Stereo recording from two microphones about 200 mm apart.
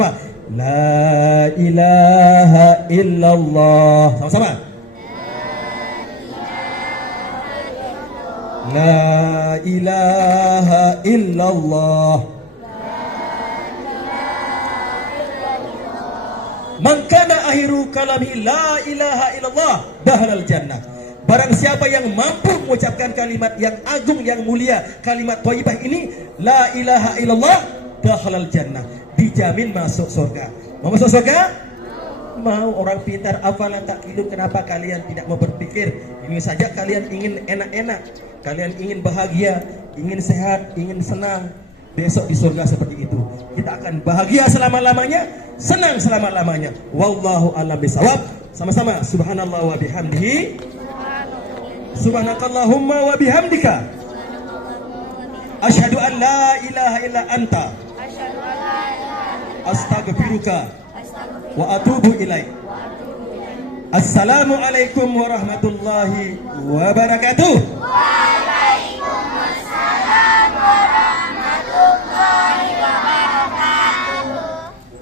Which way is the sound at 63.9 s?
35° left (ahead or behind).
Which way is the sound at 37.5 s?
35° left (ahead or behind).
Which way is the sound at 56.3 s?
35° left (ahead or behind).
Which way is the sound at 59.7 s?
35° left (ahead or behind).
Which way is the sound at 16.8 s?
35° left (ahead or behind).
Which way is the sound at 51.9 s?
35° left (ahead or behind).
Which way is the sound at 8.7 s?
35° left (ahead or behind).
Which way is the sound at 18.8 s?
35° left (ahead or behind).